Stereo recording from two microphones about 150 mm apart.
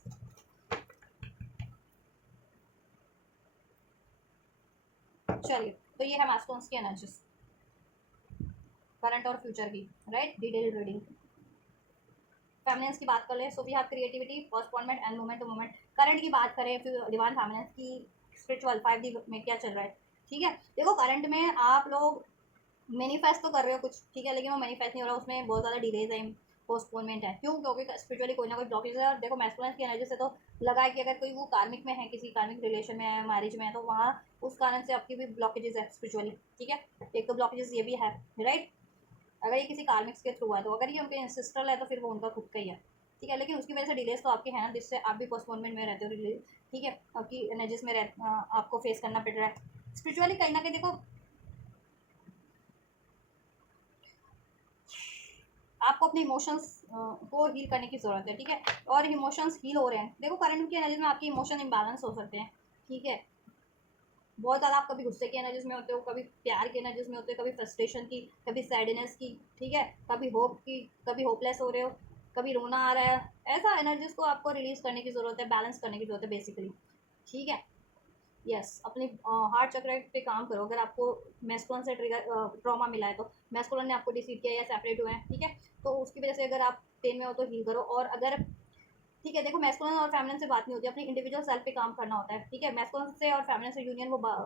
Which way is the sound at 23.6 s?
35° right (ahead or behind).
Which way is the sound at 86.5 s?
30° right (ahead or behind).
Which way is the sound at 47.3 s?
35° right (ahead or behind).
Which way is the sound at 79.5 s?
35° right (ahead or behind).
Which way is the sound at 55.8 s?
40° right (ahead or behind).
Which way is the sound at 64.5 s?
40° right (ahead or behind).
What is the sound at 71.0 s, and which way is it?
A woman's voice, 35° right (ahead or behind).